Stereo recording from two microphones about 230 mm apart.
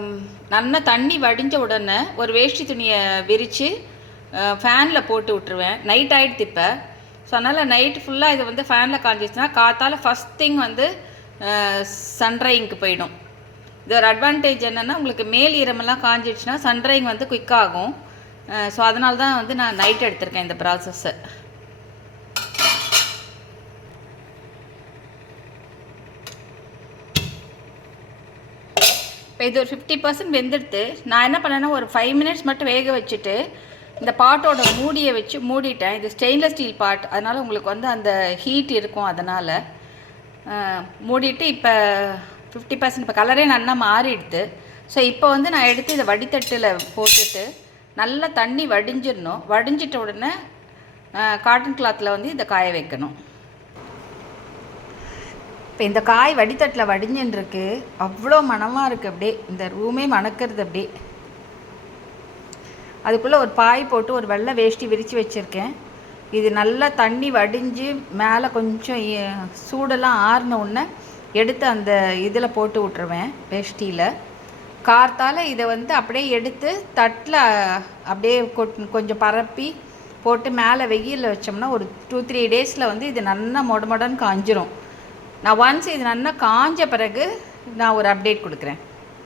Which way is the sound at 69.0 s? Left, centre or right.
Left.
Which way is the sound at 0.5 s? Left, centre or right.
Centre.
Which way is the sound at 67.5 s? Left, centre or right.
Left.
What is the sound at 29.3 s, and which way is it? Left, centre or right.
A woman's voice, centre.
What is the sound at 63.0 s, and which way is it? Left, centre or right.
A woman's voice, centre.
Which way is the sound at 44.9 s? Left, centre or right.
Centre.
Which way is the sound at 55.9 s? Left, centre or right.
Centre.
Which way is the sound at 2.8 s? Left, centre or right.
Centre.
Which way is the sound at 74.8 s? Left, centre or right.
Centre.